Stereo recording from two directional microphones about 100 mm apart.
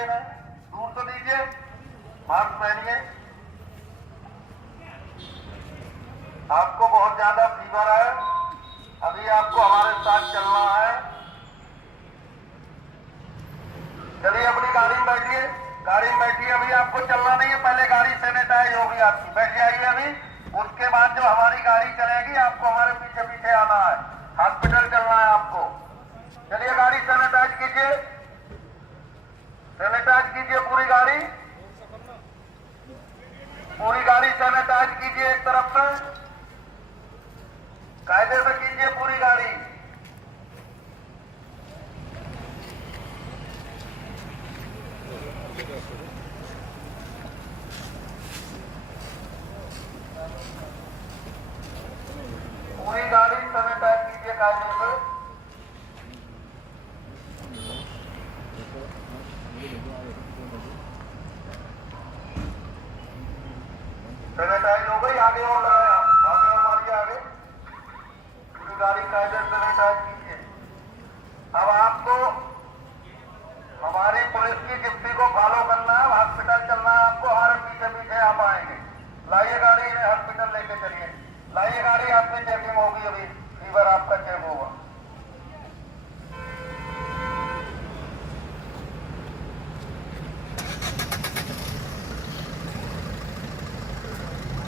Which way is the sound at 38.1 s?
35° right (ahead or behind).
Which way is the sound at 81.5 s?
50° right (ahead or behind).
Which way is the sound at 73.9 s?
45° right (ahead or behind).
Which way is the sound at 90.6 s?
30° left (ahead or behind).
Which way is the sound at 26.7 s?
10° right (ahead or behind).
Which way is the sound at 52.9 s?
15° right (ahead or behind).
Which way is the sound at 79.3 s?
50° right (ahead or behind).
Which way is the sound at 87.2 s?
5° right (ahead or behind).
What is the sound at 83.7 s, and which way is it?
Vehicle, 45° right (ahead or behind).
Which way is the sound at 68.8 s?
20° right (ahead or behind).